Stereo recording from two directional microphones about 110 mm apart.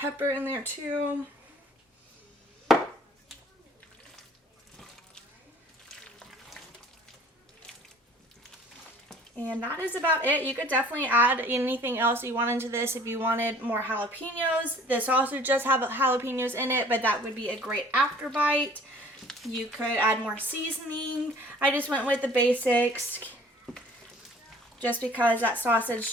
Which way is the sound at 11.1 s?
15° right (ahead or behind).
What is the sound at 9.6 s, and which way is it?
A woman's voice, 15° right (ahead or behind).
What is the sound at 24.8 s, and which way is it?
Speech, 15° left (ahead or behind).